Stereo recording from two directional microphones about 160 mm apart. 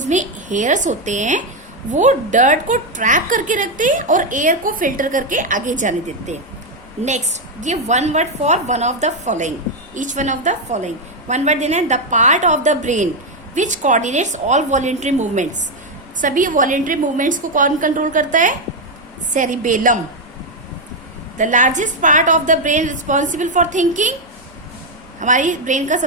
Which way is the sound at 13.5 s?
50° right (ahead or behind).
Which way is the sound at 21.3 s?
50° right (ahead or behind).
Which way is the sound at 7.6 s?
45° right (ahead or behind).